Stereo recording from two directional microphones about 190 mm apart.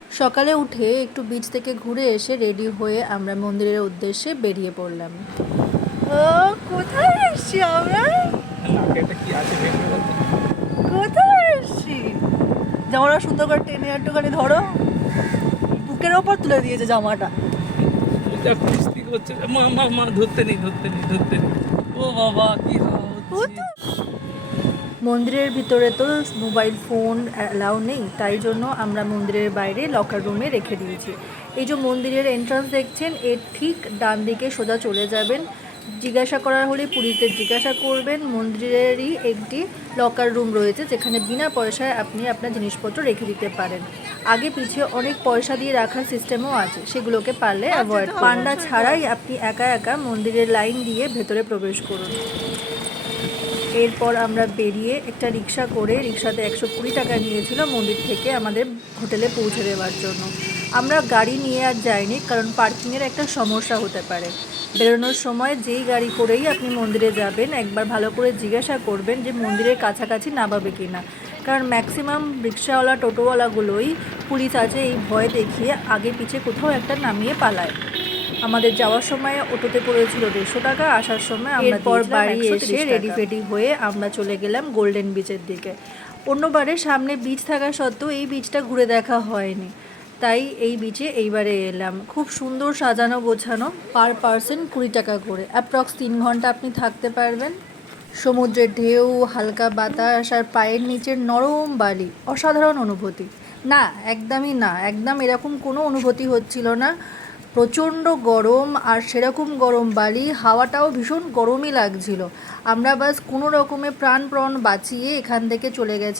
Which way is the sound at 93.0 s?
5° left (ahead or behind).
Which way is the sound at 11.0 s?
Centre (ahead or behind).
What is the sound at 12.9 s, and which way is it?
Speech, 5° left (ahead or behind).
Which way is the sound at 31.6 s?
5° left (ahead or behind).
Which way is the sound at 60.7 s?
10° left (ahead or behind).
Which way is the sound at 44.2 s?
10° left (ahead or behind).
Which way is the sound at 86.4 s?
5° left (ahead or behind).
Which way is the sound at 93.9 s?
30° left (ahead or behind).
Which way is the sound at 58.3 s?
10° left (ahead or behind).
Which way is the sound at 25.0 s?
10° left (ahead or behind).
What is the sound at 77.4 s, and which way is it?
Speech, 10° left (ahead or behind).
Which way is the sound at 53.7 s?
10° left (ahead or behind).